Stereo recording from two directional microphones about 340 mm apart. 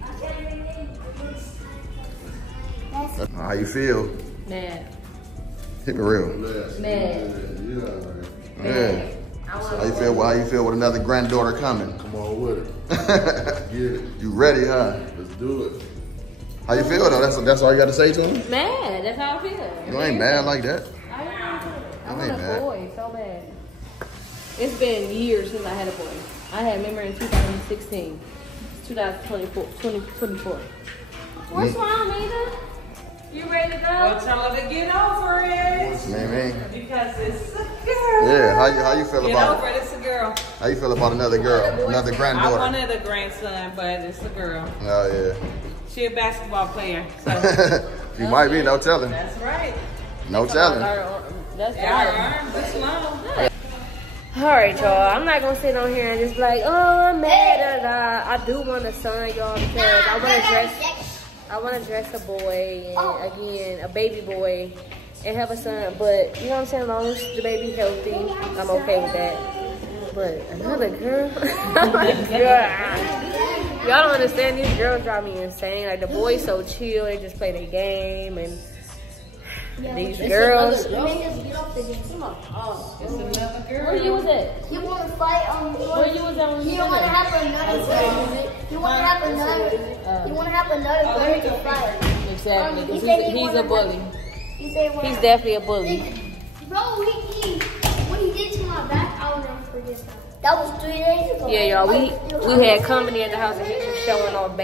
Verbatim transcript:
How you feel? Mad. Hit me real. Mad. Mad. How you feel? How you feel with another granddaughter coming? Come on with it. Get it. You ready, huh? Let's do it. How you feel though? That's that's all you got to say to him? Mad. That's how I feel. You ain't mad like that. I don't I want a mad. boy so bad. It's been years since I had a boy. I had Member in two thousand sixteen. It's two thousand twenty-four. twenty twenty-four. What's mm. wrong, Mita? You ready to go? Well, tell her to get over it. Man, because it's a girl. Yeah, how you how you feel get about over it? It's a girl. How you feel about another girl, another granddaughter? I wanted a grandson, but it's a girl. Oh yeah. She a basketball player. So. She might be. No telling. That's right. No that's telling. Our, that's yeah, our arms this long. All right, y'all. I'm not gonna sit on here and just be like, oh, I'm mad. Uh, I do want a son, y'all, because I want to dress. I want to dress a boy, and oh. again, a baby boy, and have a son. But, you know what I'm saying, as long as the baby healthy, I'm okay with that. But another girl? Oh my God. Y'all don't understand, these girls drive me insane. Like, the boys so chill, they just play their game, and yeah, these girls. What Where you was at? He want to fight on. Where you was at? He don't want to have another girl. He want to have another. He want to have another girl to fight. Exactly. Um, he he's he he's a bully. He said he's definitely a bully. Bro, he, he what he did to my back, I'll never forget that. That was three days ago. Yeah, y'all. We we had company at the house and he was showing off.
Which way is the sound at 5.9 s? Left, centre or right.
Centre.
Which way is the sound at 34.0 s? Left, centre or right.
Centre.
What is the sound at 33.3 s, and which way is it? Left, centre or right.
A woman's voice, left.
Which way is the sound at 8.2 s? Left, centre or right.
Centre.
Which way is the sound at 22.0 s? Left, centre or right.
Centre.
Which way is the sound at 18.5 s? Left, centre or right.
Centre.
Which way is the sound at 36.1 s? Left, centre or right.
Centre.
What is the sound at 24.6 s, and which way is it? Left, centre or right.
A man's voice, centre.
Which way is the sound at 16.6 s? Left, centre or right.
Centre.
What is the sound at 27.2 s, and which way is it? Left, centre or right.
A man's voice, centre.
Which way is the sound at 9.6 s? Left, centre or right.
Centre.